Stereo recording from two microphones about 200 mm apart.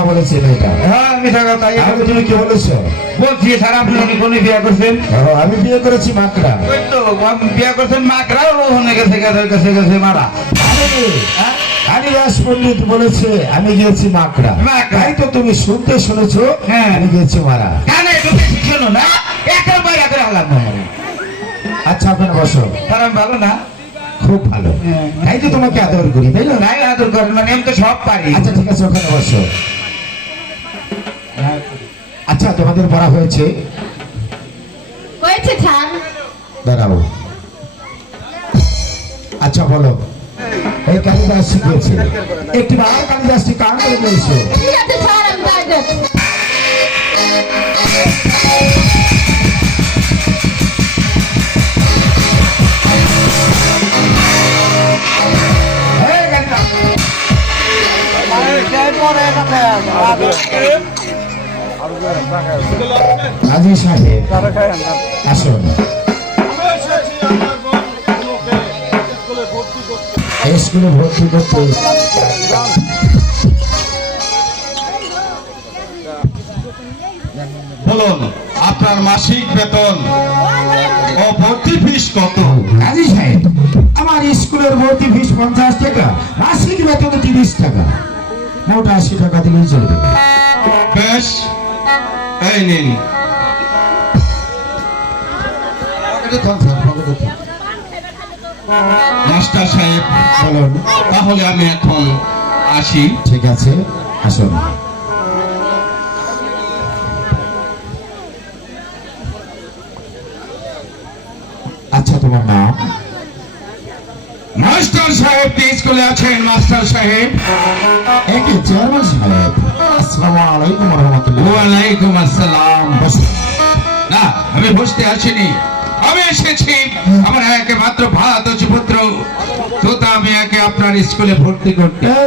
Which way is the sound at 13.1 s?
50° left (ahead or behind).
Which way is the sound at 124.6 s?
55° left (ahead or behind).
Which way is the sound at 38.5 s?
55° left (ahead or behind).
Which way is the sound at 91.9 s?
55° left (ahead or behind).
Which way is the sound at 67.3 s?
10° left (ahead or behind).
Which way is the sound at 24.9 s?
45° left (ahead or behind).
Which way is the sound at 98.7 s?
55° left (ahead or behind).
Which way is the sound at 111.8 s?
55° left (ahead or behind).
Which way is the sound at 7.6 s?
50° left (ahead or behind).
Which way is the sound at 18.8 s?
50° left (ahead or behind).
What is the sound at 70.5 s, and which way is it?
Music, 50° left (ahead or behind).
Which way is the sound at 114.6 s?
55° left (ahead or behind).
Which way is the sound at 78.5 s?
55° left (ahead or behind).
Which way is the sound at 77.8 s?
55° left (ahead or behind).